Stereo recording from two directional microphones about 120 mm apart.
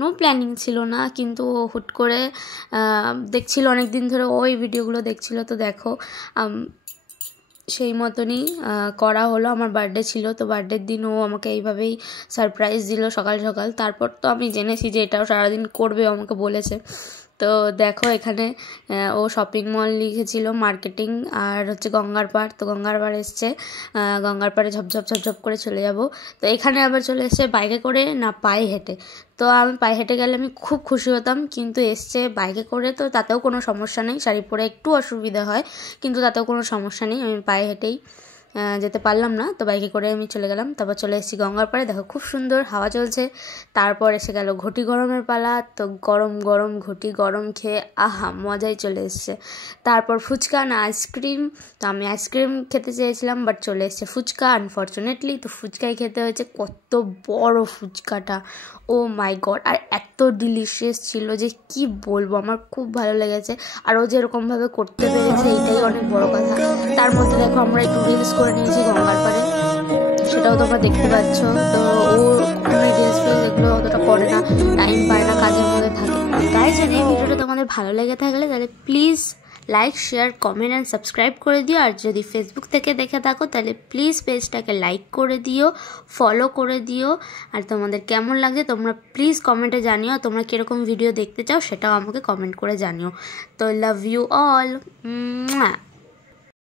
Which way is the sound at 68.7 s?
Centre (ahead or behind).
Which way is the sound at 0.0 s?
45° left (ahead or behind).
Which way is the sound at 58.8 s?
30° left (ahead or behind).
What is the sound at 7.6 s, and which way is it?
Speech, 40° left (ahead or behind).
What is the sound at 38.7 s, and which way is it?
A woman's voice, 30° left (ahead or behind).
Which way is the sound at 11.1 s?
20° left (ahead or behind).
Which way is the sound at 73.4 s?
30° left (ahead or behind).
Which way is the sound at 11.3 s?
35° left (ahead or behind).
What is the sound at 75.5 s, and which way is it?
Music, centre (ahead or behind).